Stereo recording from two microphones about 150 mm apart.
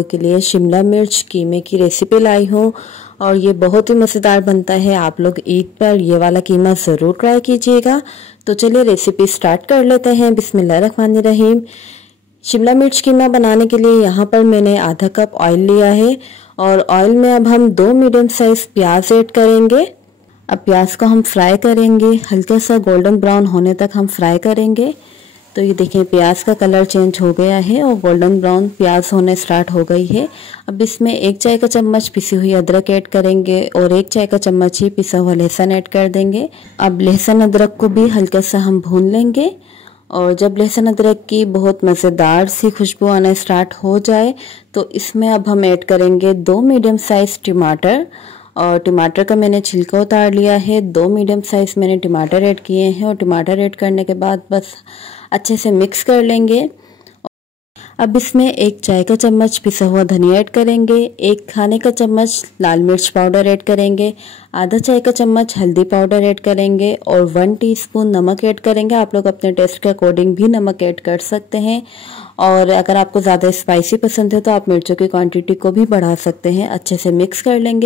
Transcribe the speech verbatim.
के लिए शिमला मिर्च कीमे की रेसिपी लाई हूँ और ये बहुत ही मज़ेदार बनता है। आप लोग ईद पर ये वाला कीमा ज़रूर ट्राई कीजिएगा। तो चलिए रेसिपी स्टार्ट कर लेते हैं। बिस्मिल्लाहिर्रहमानिर्रहीम। शिमला मिर्च कीमा बनाने के लिए यहाँ पर मैंने आधा कप ऑयल लिया है और ऑयल में अब हम दो मीडियम साइज प्याज ऐड करेंगे। अब प्याज को हम फ्राई करेंगे, हल्का सा गोल्डन ब्राउन होने तक हम फ्राई करेंगे। तो ये देखें प्याज का कलर चेंज हो गया है और गोल्डन ब्राउन प्याज होने स्टार्ट हो गई है। अब इसमें एक चाय का चम्मच पिसी हुई अदरक ऐड करेंगे और एक चाय का चम्मच ही पिसा हुआ लहसुन ऐड कर देंगे। अब लहसुन अदरक को भी हल्का सा हम भून लेंगे और जब लहसुन अदरक की बहुत मज़ेदार सी खुशबू आना स्टार्ट हो जाए तो इसमें अब हम ऐड करेंगे दो मीडियम साइज टमाटर और टमाटर का मैंने छिलका उतार लिया है। दो मीडियम साइज मैंने टमाटर ऐड किए हैं और टमाटर ऐड करने के बाद बस अच्छे से मिक्स कर लेंगे। अब इसमें एक चाय का चम्मच पिसा हुआ धनिया ऐड करेंगे, एक खाने का चम्मच लाल मिर्च पाउडर ऐड करेंगे, आधा चाय का चम्मच हल्दी पाउडर ऐड करेंगे और वन टीस्पून नमक ऐड करेंगे। आप लोग अपने टेस्ट के अकॉर्डिंग भी नमक ऐड कर सकते हैं और अगर आपको ज़्यादा स्पाइसी पसंद है तो आप मिर्चों की क्वांटिटी को भी बढ़ा सकते हैं। अच्छे से मिक्स कर लेंगे।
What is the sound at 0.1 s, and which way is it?
Speech, 50° left (ahead or behind).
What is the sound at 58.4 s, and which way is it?
Speech, 50° left (ahead or behind).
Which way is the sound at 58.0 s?
50° left (ahead or behind).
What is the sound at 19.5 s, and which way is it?
Speech, 55° left (ahead or behind).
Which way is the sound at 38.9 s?
45° left (ahead or behind).